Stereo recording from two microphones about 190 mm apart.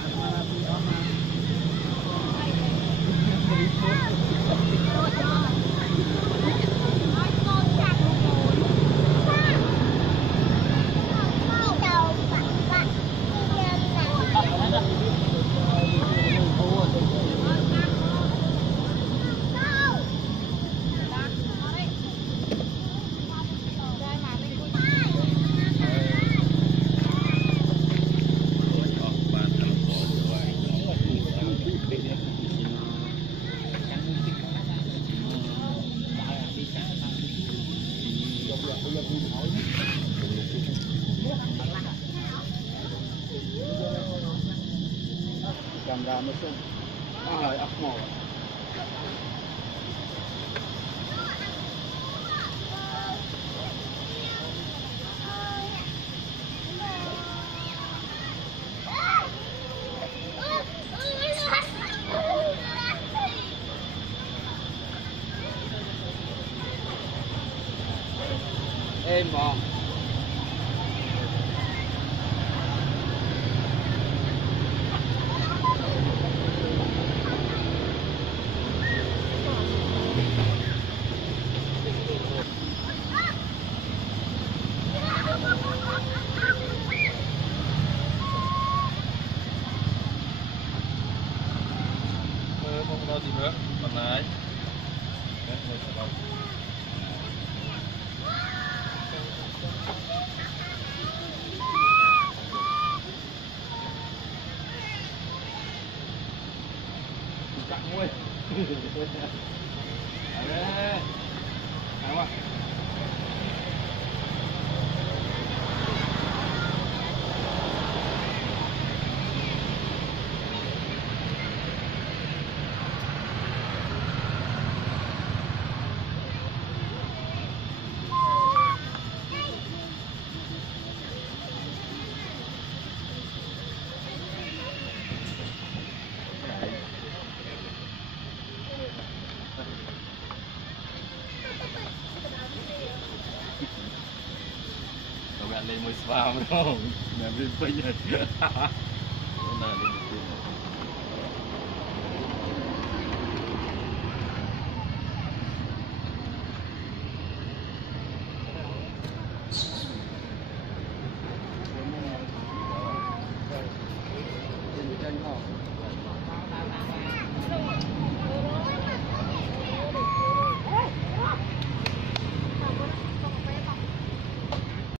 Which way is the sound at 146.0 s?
40° left (ahead or behind).